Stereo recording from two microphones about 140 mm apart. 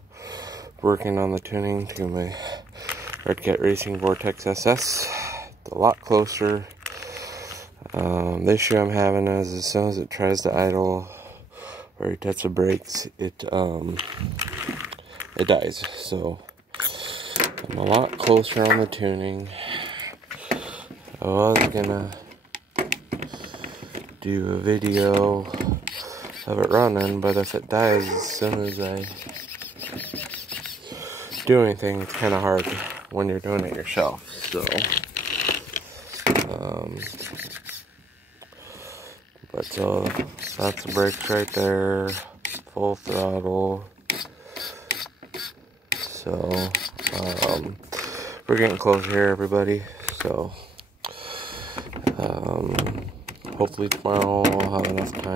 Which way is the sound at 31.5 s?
20° right (ahead or behind).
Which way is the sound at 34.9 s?
80° left.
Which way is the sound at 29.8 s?
10° left (ahead or behind).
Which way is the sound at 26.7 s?
20° right (ahead or behind).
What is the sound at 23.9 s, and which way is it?
Speech, 35° right (ahead or behind).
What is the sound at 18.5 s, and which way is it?
Speech, 40° right (ahead or behind).